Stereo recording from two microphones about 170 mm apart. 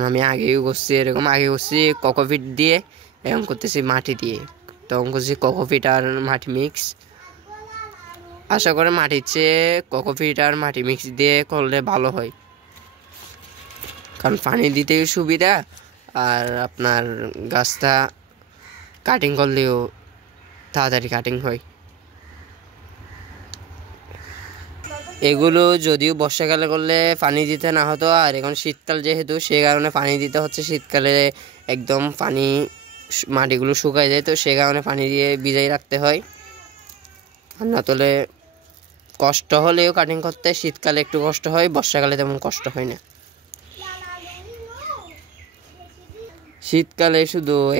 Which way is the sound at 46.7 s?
35° right (ahead or behind).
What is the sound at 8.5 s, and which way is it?
Speech, 35° right (ahead or behind).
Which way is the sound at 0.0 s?
35° right (ahead or behind).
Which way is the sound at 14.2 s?
35° right (ahead or behind).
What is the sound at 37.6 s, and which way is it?
Speech, 30° right (ahead or behind).